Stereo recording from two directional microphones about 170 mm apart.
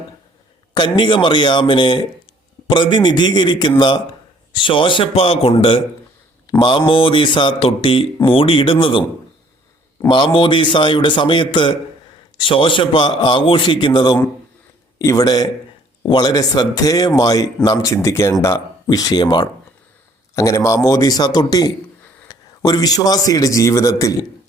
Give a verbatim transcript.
കന്യക മറിയാമിനെ പ്രതിനിധീകരിക്കുന്ന ശോശപ്പ കൊണ്ട് മാമോദീസ തൊട്ടി മൂടിയിടുന്നതും മാമോദീസായുടെ സമയത്ത് ശോശപ്പ ആഘോഷിക്കുന്നതും ഇവിടെ വളരെ ശ്രദ്ധേയമായി നാം ചിന്തിക്കേണ്ട വിഷയമാണ്. അങ്ങനെ മാമോദീസ തൊട്ടി ഒരു വിശ്വാസിയുടെ ജീവിതത്തിൽ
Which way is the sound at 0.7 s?
25° left (ahead or behind).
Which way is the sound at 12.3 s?
30° left (ahead or behind).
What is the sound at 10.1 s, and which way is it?
A man's voice, 25° left (ahead or behind).